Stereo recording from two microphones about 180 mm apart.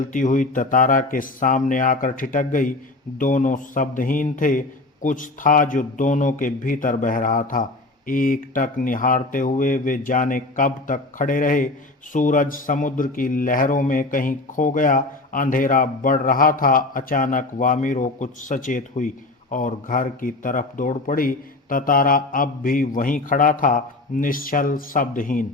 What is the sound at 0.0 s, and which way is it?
Speech, 45° left (ahead or behind).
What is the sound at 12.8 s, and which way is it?
Speech, 45° left (ahead or behind).